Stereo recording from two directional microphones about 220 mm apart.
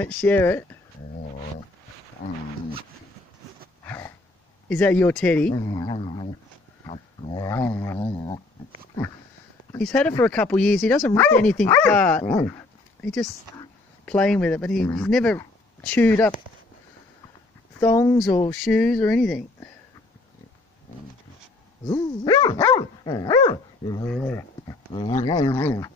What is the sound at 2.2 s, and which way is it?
Speech, 40° left (ahead or behind).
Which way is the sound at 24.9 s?
20° left (ahead or behind).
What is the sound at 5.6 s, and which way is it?
Speech, 20° left (ahead or behind).